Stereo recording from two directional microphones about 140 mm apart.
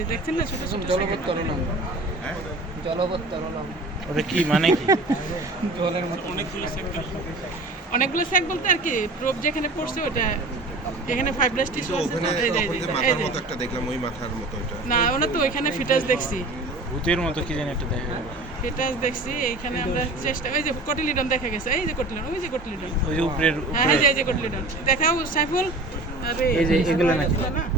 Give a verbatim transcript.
দেখছেন না ছোট ছোট জলবত্তরণম হ্যাঁ জলবত্তরণম ওটা কি মানে কি জলের মতো অনেকগুলো সেক্টর অনেকগুলো সেক বলতে আর কি প্রোব যেখানে পড়ছে ওটা এখানে ফাইব্রাস টিস্যু আছে তো এই যে মাথার মতো একটা দেখলাম ওই মাথার মতো এটা না ওনা তো ওইখানে ফিটাস দেখছি ভূতের মতো কি জানি একটা দেখা ফিটাস দেখছি এইখানে আমরা চেষ্টা ওই যে কোটিলিডন দেখা গেছে এই যে কোটিলিডন ওই যে কোটিলিডন ওই যে উপরের হ্যাঁ এই যে কোটিলিডন দেখাও সাইফুল আরে এই যে এগুলো না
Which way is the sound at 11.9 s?
55° left (ahead or behind).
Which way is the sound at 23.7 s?
80° left.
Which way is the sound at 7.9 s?
80° left.